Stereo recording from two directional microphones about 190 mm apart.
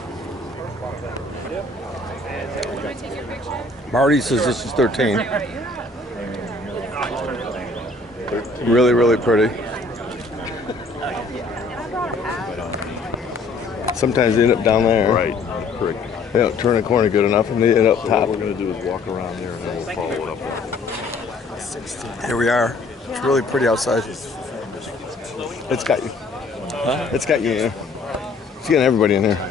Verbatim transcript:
Marty says this is thirteen. Really, really pretty. Sometimes they end up down there. Right. Correct. They don't turn a corner good enough, and they end up so top. What we're going to do is walk around there, and then we'll follow it up there. Here we are. It's really pretty outside. It's got you. Huh? It's got you in here. It's getting everybody in here.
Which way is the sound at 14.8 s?
5° right (ahead or behind).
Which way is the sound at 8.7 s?
Centre (ahead or behind).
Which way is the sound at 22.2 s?
Centre (ahead or behind).